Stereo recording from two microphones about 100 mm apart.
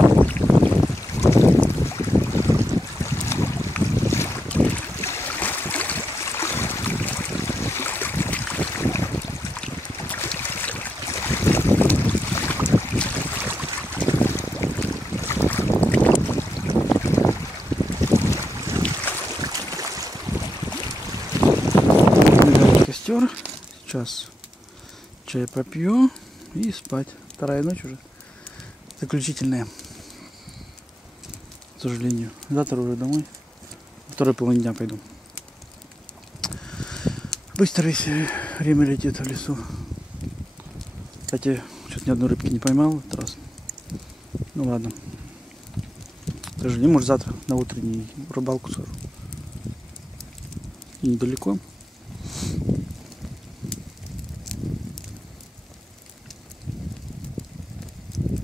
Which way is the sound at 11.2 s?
25° left (ahead or behind).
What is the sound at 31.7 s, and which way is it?
Speech, centre (ahead or behind).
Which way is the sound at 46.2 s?
Centre (ahead or behind).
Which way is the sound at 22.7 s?
5° left (ahead or behind).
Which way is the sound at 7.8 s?
20° left (ahead or behind).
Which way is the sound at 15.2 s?
20° left (ahead or behind).